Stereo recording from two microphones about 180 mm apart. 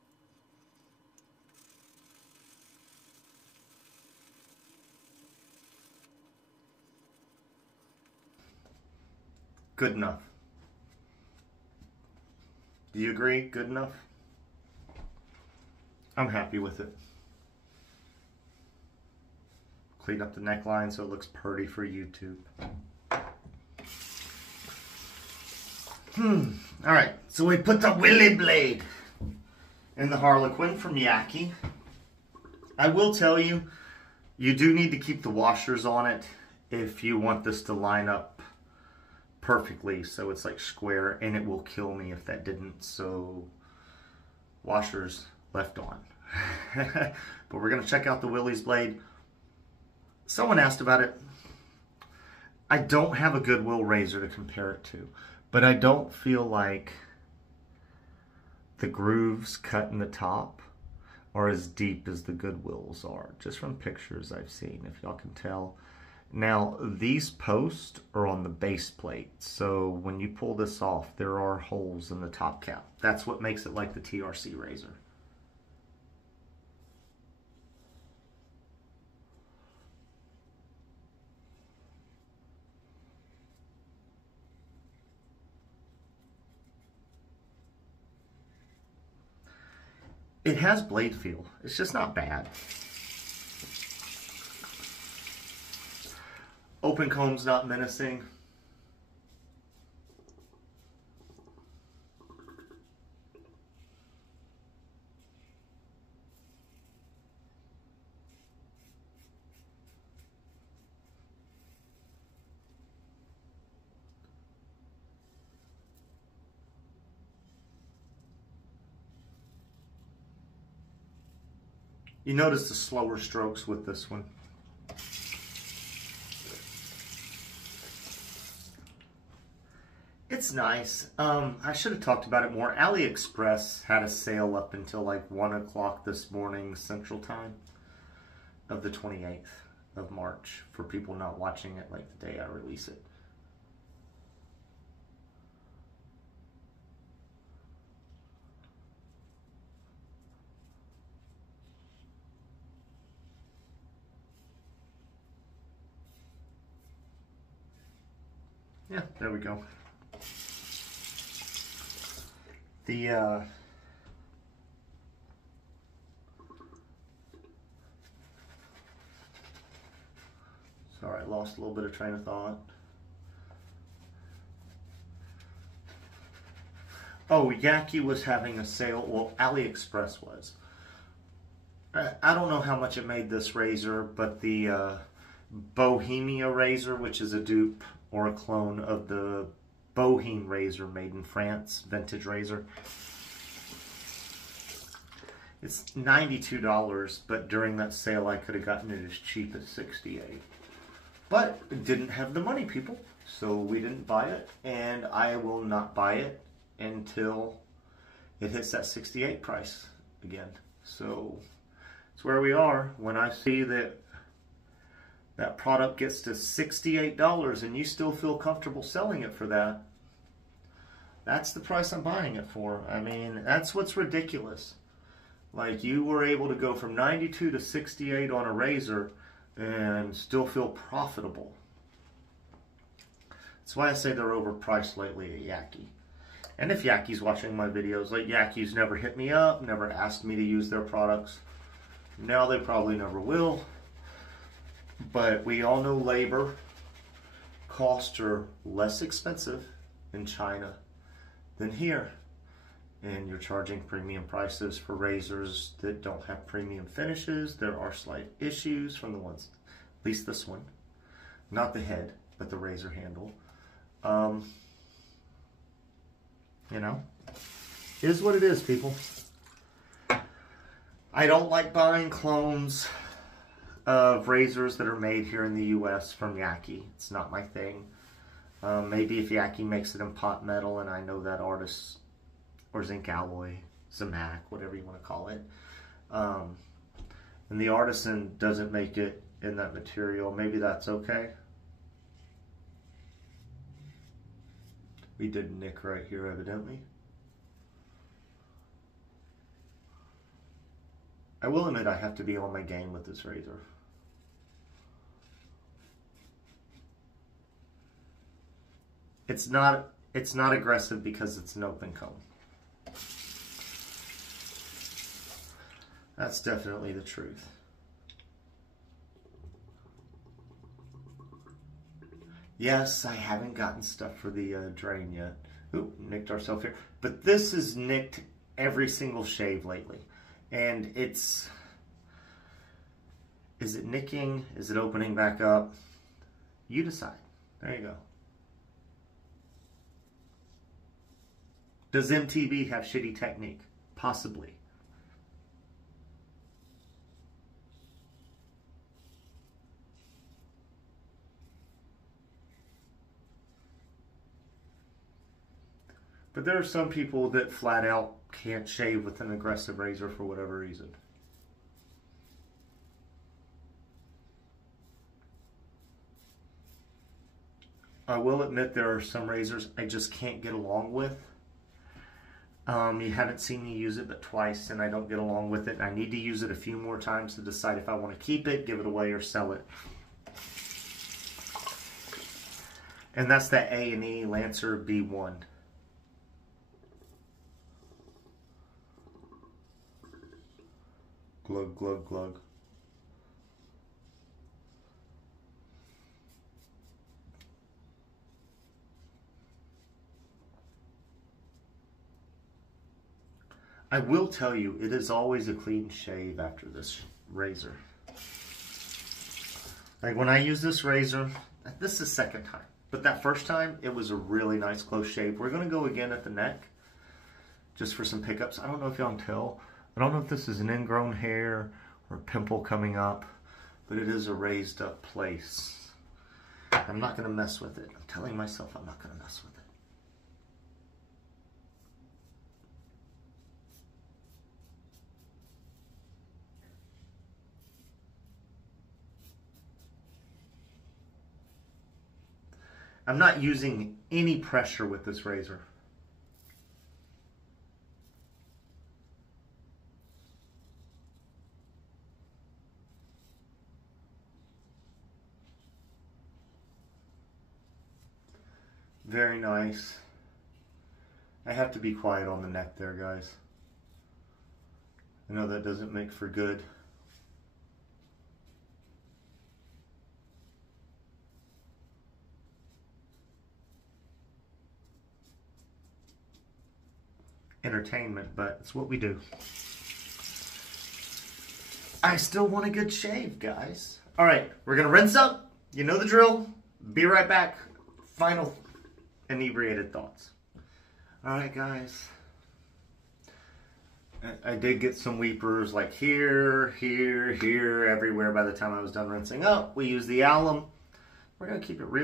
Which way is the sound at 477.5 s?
10° right (ahead or behind).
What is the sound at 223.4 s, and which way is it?
Speech, 10° right (ahead or behind).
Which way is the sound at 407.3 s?
20° right (ahead or behind).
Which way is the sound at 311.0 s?
15° right (ahead or behind).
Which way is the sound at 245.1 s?
10° right (ahead or behind).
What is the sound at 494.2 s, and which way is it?
Speech, 10° right (ahead or behind).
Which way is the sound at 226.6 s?
10° right (ahead or behind).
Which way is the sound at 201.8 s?
10° right (ahead or behind).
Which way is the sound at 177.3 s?
5° right (ahead or behind).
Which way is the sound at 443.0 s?
5° right (ahead or behind).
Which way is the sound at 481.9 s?
5° right (ahead or behind).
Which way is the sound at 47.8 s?
5° right (ahead or behind).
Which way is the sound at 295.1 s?
10° right (ahead or behind).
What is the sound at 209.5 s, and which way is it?
Speech, 20° right (ahead or behind).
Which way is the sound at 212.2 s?
10° right (ahead or behind).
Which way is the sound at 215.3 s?
10° right (ahead or behind).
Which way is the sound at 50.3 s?
10° right (ahead or behind).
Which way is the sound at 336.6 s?
5° right (ahead or behind).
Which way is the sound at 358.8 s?
10° right (ahead or behind).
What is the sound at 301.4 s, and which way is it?
Speech, 15° right (ahead or behind).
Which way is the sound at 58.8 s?
Centre (ahead or behind).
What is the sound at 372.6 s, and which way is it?
Speech, 10° right (ahead or behind).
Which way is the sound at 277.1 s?
15° right (ahead or behind).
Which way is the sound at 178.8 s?
15° right (ahead or behind).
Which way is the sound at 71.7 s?
Centre (ahead or behind).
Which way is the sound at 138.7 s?
10° right (ahead or behind).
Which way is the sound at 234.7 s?
15° right (ahead or behind).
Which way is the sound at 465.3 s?
15° right (ahead or behind).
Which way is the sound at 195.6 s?
10° right (ahead or behind).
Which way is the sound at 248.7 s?
15° right (ahead or behind).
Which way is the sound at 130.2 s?
10° right (ahead or behind).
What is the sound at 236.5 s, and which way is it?
Speech, 10° right (ahead or behind).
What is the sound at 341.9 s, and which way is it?
Speech, 15° right (ahead or behind).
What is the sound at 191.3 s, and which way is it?
Speech, 10° right (ahead or behind).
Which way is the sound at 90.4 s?
10° right (ahead or behind).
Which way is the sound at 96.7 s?
10° right (ahead or behind).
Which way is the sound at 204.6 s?
15° right (ahead or behind).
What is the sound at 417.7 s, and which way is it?
Speech, 10° right (ahead or behind).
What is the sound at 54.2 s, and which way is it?
Speech, 20° right (ahead or behind).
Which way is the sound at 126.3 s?
Centre (ahead or behind).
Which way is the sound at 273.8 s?
10° right (ahead or behind).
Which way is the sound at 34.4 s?
Centre (ahead or behind).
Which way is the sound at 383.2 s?
5° right (ahead or behind).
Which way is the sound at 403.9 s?
10° right (ahead or behind).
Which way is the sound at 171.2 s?
10° right (ahead or behind).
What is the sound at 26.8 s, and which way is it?
Speech, 5° right (ahead or behind).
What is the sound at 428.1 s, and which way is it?
Speech, 5° right (ahead or behind).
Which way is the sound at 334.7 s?
10° right (ahead or behind).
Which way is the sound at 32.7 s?
25° right (ahead or behind).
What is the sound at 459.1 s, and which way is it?
Speech, 15° right (ahead or behind).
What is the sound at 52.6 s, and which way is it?
Speech, centre (ahead or behind).